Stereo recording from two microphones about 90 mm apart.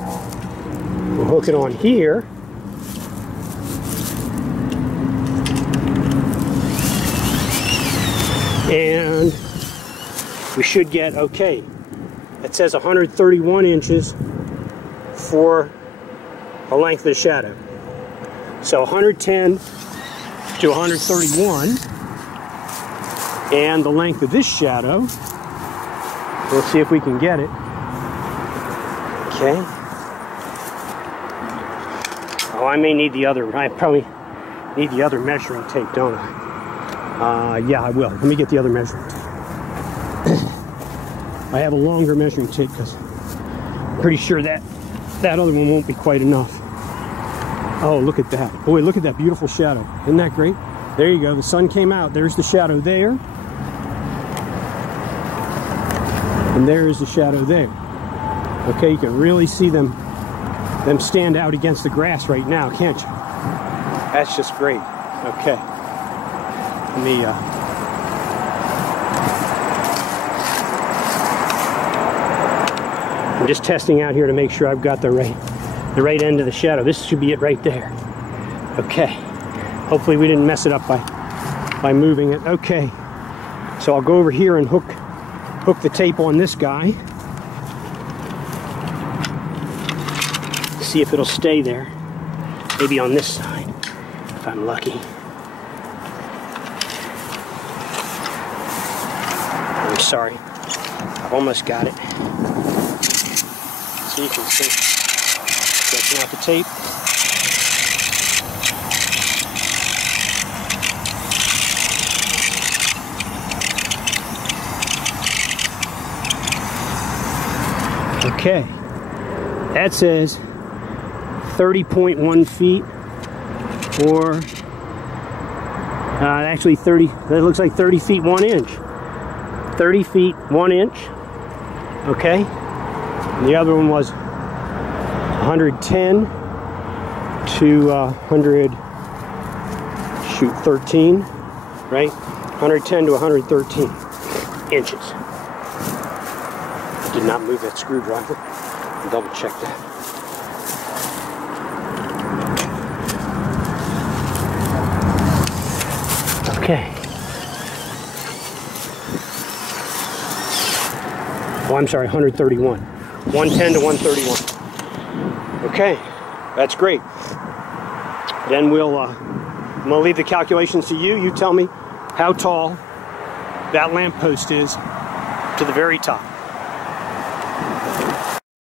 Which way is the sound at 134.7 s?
Centre (ahead or behind).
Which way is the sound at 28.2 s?
Centre (ahead or behind).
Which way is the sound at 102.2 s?
40° left (ahead or behind).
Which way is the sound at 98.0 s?
Centre (ahead or behind).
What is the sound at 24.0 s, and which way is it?
Speech, 35° left (ahead or behind).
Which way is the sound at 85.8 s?
30° left (ahead or behind).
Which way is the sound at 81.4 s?
Centre (ahead or behind).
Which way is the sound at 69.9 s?
Centre (ahead or behind).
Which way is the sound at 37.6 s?
35° left (ahead or behind).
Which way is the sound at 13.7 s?
30° left (ahead or behind).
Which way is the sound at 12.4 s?
30° left (ahead or behind).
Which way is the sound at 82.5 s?
40° left (ahead or behind).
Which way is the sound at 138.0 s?
40° left (ahead or behind).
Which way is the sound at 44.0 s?
40° left (ahead or behind).